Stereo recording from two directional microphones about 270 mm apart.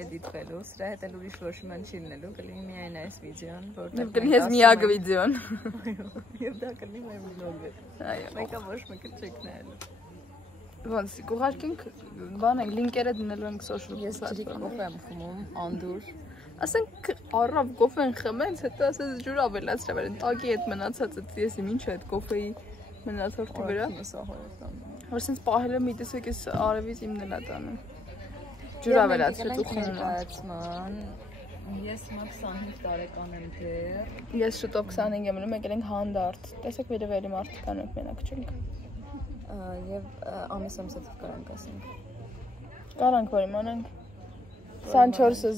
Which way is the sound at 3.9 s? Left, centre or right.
Centre.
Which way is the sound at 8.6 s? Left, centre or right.
Centre.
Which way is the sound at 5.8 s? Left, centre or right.
Centre.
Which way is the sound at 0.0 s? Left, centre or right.
Centre.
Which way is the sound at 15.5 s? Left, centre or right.
Centre.